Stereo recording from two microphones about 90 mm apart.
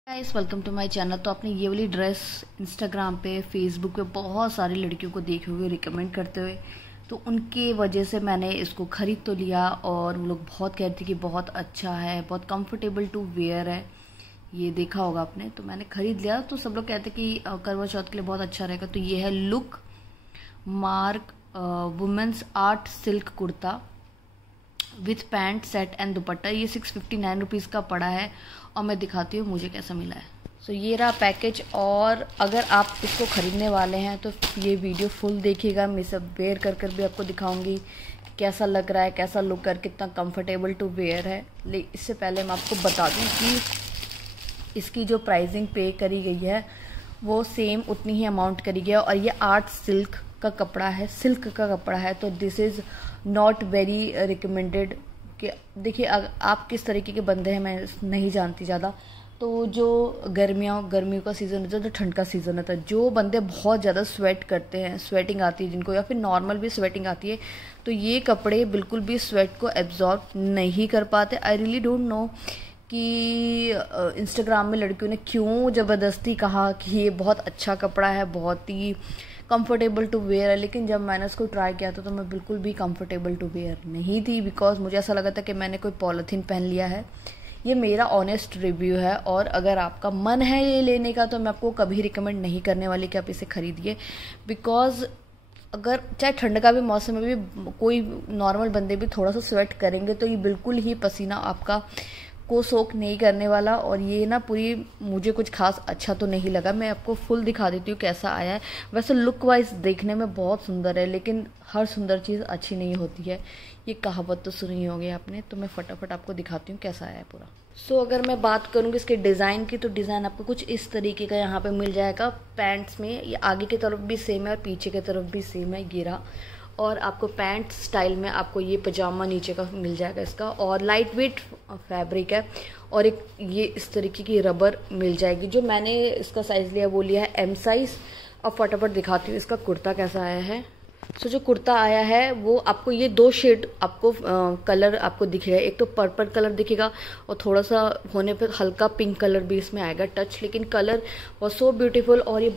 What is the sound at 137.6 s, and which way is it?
A woman's voice, 35° right (ahead or behind).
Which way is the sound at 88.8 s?
5° left (ahead or behind).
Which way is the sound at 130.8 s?
10° right (ahead or behind).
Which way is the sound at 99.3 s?
25° right (ahead or behind).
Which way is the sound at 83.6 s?
25° right (ahead or behind).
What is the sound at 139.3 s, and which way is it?
Speech, 30° right (ahead or behind).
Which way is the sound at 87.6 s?
25° right (ahead or behind).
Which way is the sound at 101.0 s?
5° right (ahead or behind).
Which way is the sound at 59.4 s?
55° right (ahead or behind).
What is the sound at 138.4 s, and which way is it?
Speech, 20° right (ahead or behind).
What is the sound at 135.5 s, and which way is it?
A woman's voice, 65° right (ahead or behind).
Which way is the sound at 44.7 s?
25° right (ahead or behind).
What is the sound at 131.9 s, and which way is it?
Speech, 20° right (ahead or behind).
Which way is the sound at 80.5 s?
20° right (ahead or behind).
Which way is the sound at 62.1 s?
25° right (ahead or behind).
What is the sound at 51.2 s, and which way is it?
A woman's voice, 25° right (ahead or behind).